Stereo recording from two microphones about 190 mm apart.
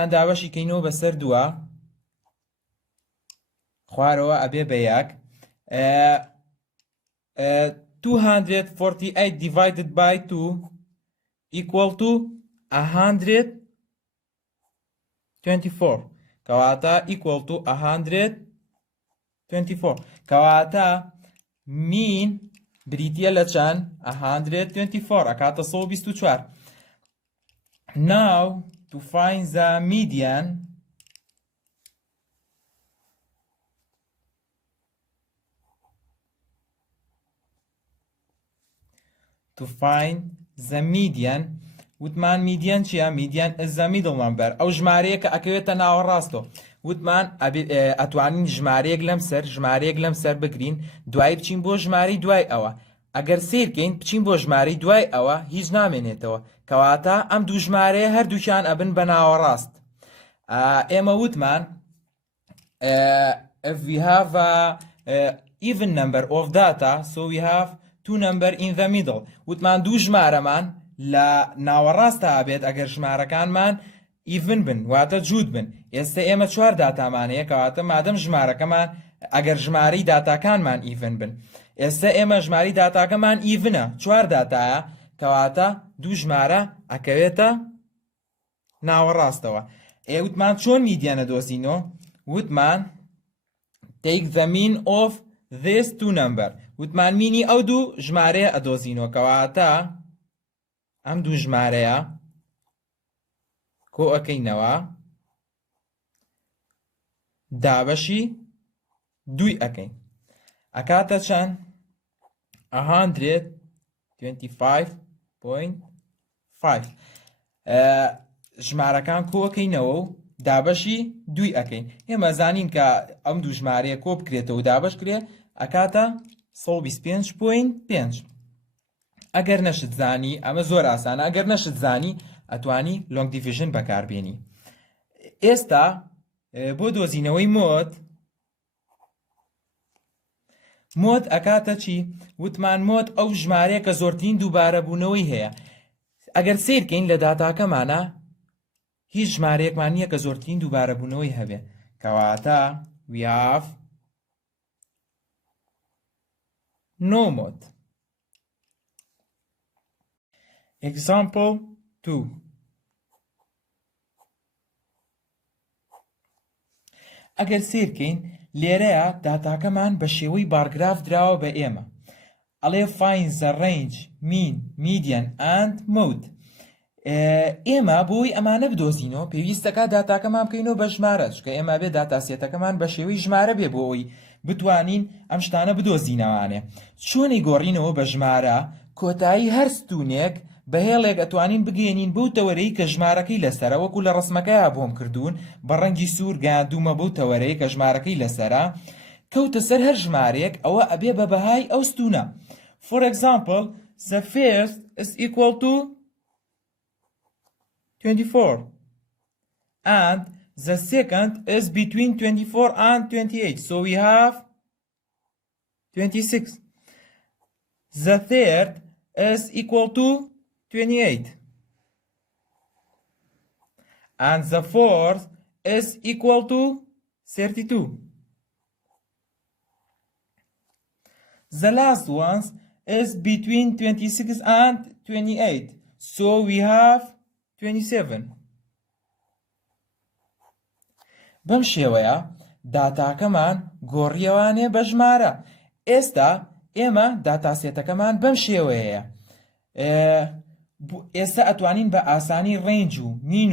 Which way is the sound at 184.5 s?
40° left (ahead or behind).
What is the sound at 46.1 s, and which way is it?
Speech, 35° left (ahead or behind).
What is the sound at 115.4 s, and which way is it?
Speech, 40° left (ahead or behind).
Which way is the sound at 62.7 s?
25° left (ahead or behind).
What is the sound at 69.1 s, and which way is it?
A man's voice, 35° left (ahead or behind).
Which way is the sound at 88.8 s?
45° left (ahead or behind).